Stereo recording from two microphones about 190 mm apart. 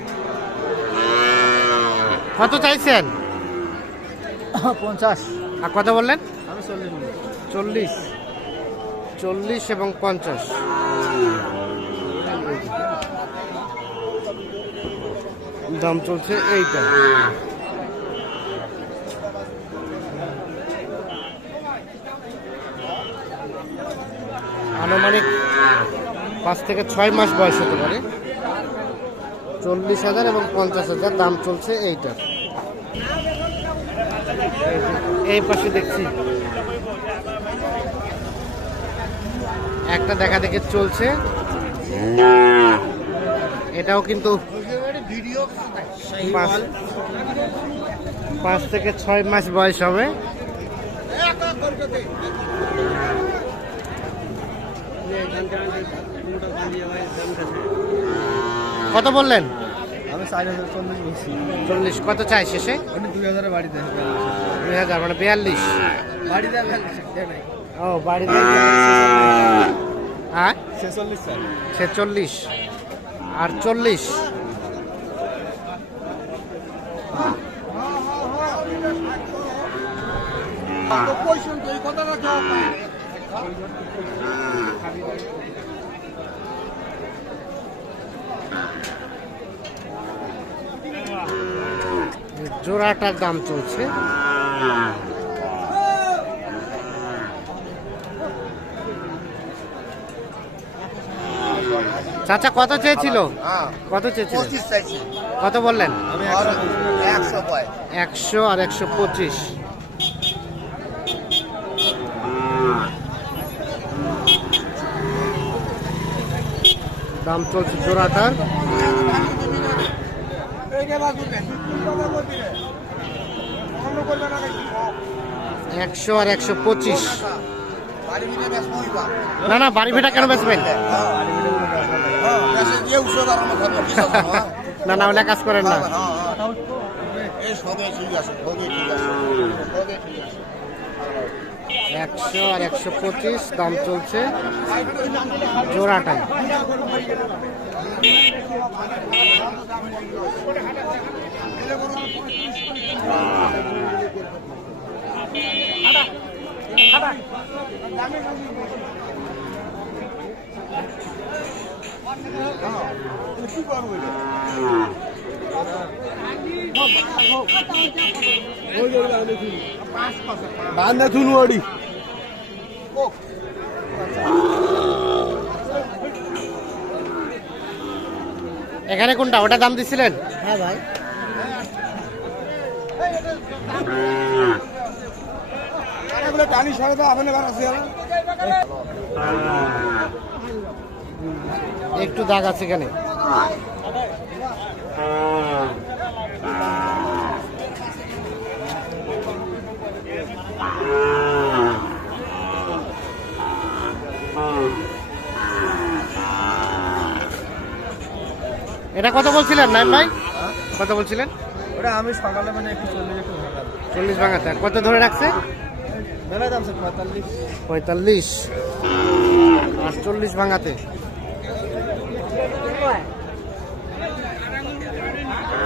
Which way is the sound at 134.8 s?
10° right (ahead or behind).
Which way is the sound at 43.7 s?
10° left (ahead or behind).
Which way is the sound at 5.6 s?
Centre (ahead or behind).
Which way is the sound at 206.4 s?
20° left (ahead or behind).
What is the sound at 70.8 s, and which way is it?
Speech, 35° right (ahead or behind).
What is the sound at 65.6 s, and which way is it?
Speech, 50° right (ahead or behind).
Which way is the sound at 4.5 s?
20° right (ahead or behind).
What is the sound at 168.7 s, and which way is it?
A man's voice, 55° right (ahead or behind).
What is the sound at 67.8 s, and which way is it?
Cattle, 10° right (ahead or behind).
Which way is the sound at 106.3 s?
20° right (ahead or behind).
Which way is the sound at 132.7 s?
25° right (ahead or behind).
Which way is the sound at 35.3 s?
5° right (ahead or behind).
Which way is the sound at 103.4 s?
20° right (ahead or behind).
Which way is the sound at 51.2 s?
60° right (ahead or behind).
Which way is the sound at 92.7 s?
Centre (ahead or behind).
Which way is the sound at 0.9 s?
40° right (ahead or behind).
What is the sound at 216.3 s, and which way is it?
Speech, 15° right (ahead or behind).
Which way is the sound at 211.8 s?
15° right (ahead or behind).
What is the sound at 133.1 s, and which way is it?
Speech, 30° right (ahead or behind).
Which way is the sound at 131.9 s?
35° left (ahead or behind).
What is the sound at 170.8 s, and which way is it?
A man's voice, 25° right (ahead or behind).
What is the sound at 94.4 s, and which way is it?
Cattle, centre (ahead or behind).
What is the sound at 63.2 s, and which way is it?
Speech, 60° right (ahead or behind).